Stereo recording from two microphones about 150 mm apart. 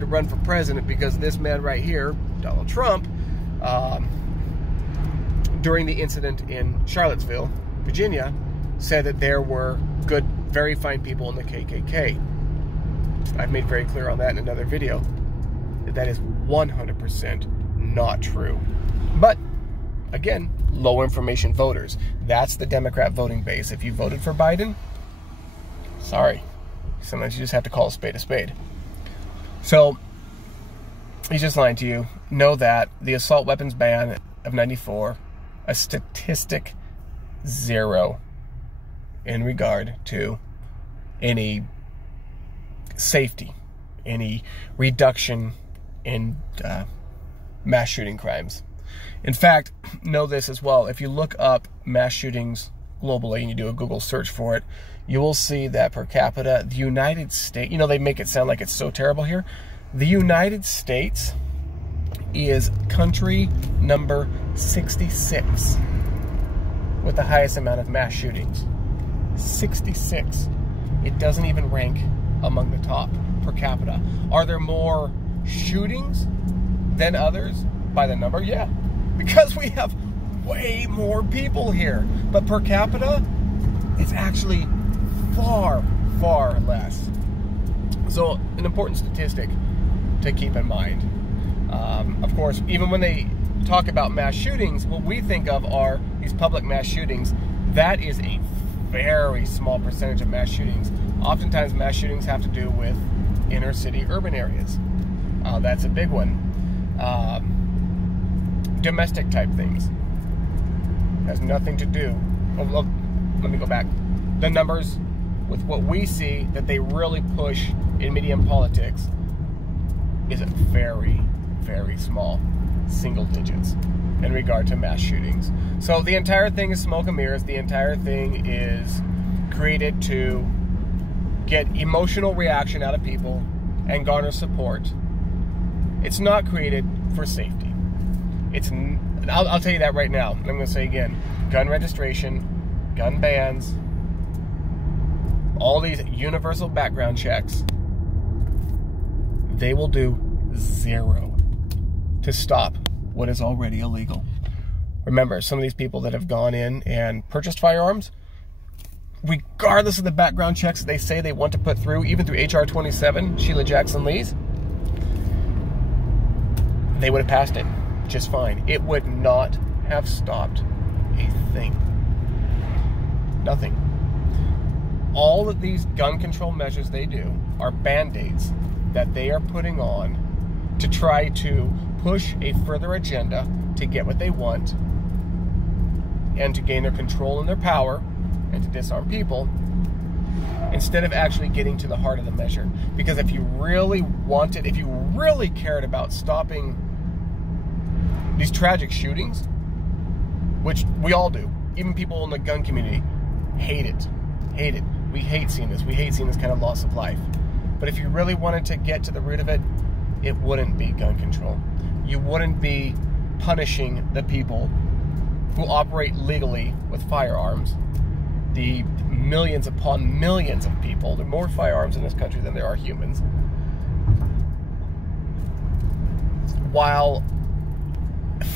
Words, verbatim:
to run for president because this man right here, Donald Trump, um, during the incident in Charlottesville, Virginia, said that there were good, very fine people in the K K K. I've made very clear on that in another video that that is one hundred percent not true. But again, low information voters. That's the Democrat voting base. If you voted for Biden, sorry. Sometimes you just have to call a spade a spade. So, he's just lying to you. Know that the assault weapons ban of ninety-four, a statistic zero in regard to any safety, any reduction in uh, mass shooting crimes. In fact, know this as well. If you look up mass shootings globally and you do a Google search for it, you will see that per capita, the United States, you know, they make it sound like it's so terrible here. The United States is country number sixty-six with the highest amount of mass shootings. sixty-six. It doesn't even rank among the top per capita. Are there more shootings than others by the number? Yeah, because we have way more people here. But per capita, it's actually far, far less. So an important statistic to keep in mind. Um, of course, even when they talk about mass shootings, what we think of are these public mass shootings. That is a very small percentage of mass shootings. Oftentimes mass shootings have to do with inner city urban areas. Uh, that's a big one. Um, domestic type things. Has nothing to do, well, look, let me go back. The numbers with what we see that they really push in media and politics is very, very small, single digits in regard to mass shootings. So the entire thing is smoke and mirrors. The entire thing is created to get emotional reaction out of people and garner support. It's not created for safety. It's, I'll, I'll tell you that right now. I'm going to say again, gun registration, gun bans, all these universal background checks, they will do zero to stop what is already illegal. Remember, some of these people that have gone in and purchased firearms, regardless of the background checks that they say they want to put through, even through H R twenty-seven, Sheila Jackson Lee's, they would have passed it just fine. It would not have stopped a thing. Nothing. All of these gun control measures they do are band-aids that they are putting on to try to push a further agenda to get what they want and to gain their control and their power and to disarm people, instead of actually getting to the heart of the measure. Because if you really wanted, if you really cared about stopping these tragic shootings, which we all do, even people in the gun community hate it, hate it. We hate seeing this. We hate seeing this kind of loss of life. But if you really wanted to get to the root of it, it wouldn't be gun control. You wouldn't be punishing the people who operate legally with firearms. The millions upon millions of people. There are more firearms in this country than there are humans. While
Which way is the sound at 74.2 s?
15° left (ahead or behind).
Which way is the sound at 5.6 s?
20° left (ahead or behind).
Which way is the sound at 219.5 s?
10° left (ahead or behind).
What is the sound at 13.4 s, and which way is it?
Speech, 15° left (ahead or behind).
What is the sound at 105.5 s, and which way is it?
Speech, 5° left (ahead or behind).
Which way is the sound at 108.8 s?
10° left (ahead or behind).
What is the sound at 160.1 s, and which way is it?
Speech, 25° left (ahead or behind).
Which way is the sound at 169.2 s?
5° right (ahead or behind).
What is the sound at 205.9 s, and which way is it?
Speech, 10° left (ahead or behind).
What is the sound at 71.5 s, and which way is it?
Speech, 10° left (ahead or behind).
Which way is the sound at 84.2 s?
10° left (ahead or behind).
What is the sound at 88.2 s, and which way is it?
Speech, 10° left (ahead or behind).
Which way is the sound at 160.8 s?
10° left (ahead or behind).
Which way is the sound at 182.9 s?
5° left (ahead or behind).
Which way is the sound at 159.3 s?
5° left (ahead or behind).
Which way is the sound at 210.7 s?
15° left (ahead or behind).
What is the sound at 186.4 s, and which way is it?
Speech, 10° left (ahead or behind).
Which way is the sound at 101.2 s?
10° left (ahead or behind).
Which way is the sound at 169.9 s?
5° left (ahead or behind).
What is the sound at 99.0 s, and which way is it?
Speech, 10° left (ahead or behind).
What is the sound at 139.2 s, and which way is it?
Speech, 5° left (ahead or behind).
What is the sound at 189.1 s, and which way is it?
Speech, 10° left (ahead or behind).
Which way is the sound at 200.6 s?
5° left (ahead or behind).